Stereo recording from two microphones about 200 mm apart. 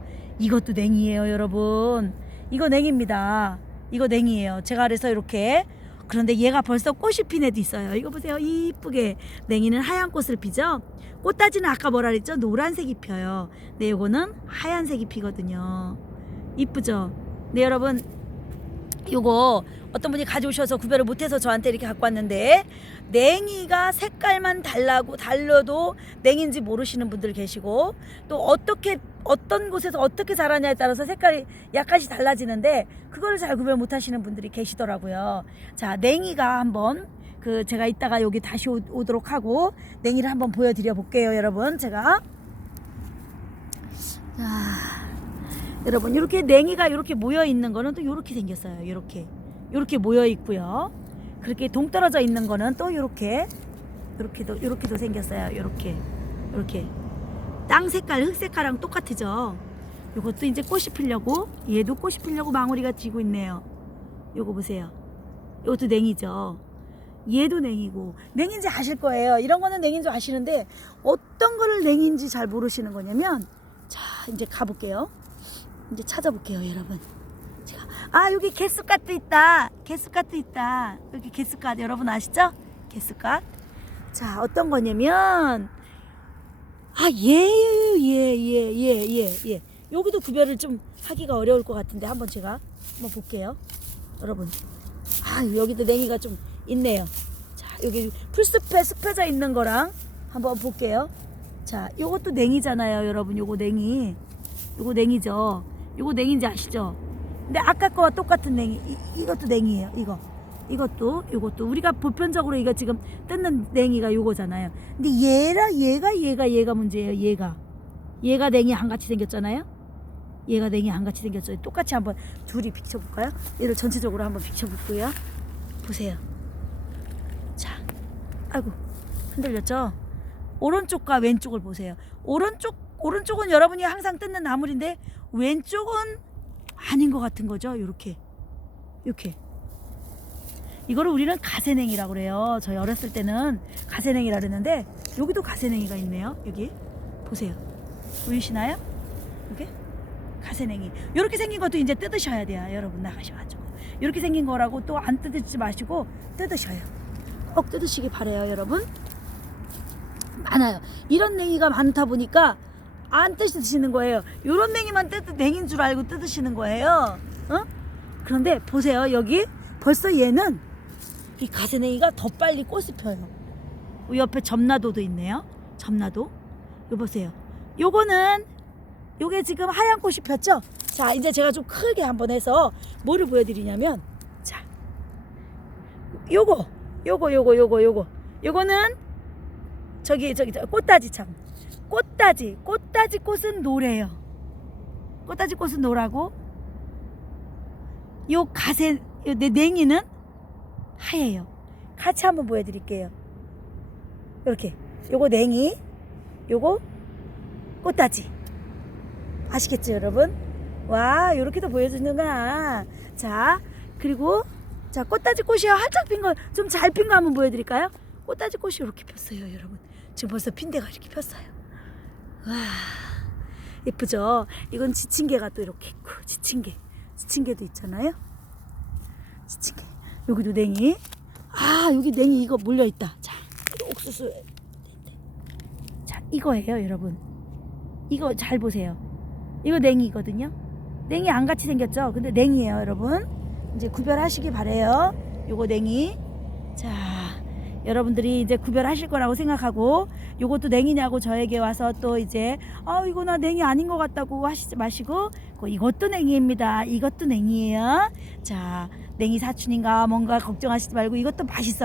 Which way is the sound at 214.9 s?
15° right (ahead or behind).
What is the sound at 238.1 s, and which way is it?
Speech, 5° right (ahead or behind).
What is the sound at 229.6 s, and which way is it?
Speech, 15° right (ahead or behind).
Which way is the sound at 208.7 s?
55° left (ahead or behind).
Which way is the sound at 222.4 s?
5° left (ahead or behind).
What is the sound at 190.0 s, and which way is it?
Speech, 5° right (ahead or behind).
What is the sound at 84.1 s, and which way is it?
A woman's voice, 15° right (ahead or behind).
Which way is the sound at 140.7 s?
5° right (ahead or behind).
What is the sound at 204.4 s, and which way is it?
Speech, 10° right (ahead or behind).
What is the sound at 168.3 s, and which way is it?
Speech, 10° right (ahead or behind).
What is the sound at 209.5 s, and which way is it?
Speech, 15° right (ahead or behind).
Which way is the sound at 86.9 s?
25° right (ahead or behind).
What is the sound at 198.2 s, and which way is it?
A woman's voice, 5° right (ahead or behind).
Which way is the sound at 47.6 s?
5° right (ahead or behind).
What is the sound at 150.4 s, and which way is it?
A woman's voice, centre (ahead or behind).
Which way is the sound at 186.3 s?
Centre (ahead or behind).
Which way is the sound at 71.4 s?
20° right (ahead or behind).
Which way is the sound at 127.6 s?
Centre (ahead or behind).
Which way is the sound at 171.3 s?
25° right (ahead or behind).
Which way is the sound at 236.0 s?
10° right (ahead or behind).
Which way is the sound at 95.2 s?
20° right (ahead or behind).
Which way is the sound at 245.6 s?
5° right (ahead or behind).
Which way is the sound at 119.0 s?
5° right (ahead or behind).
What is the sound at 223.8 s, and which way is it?
Speech, 5° right (ahead or behind).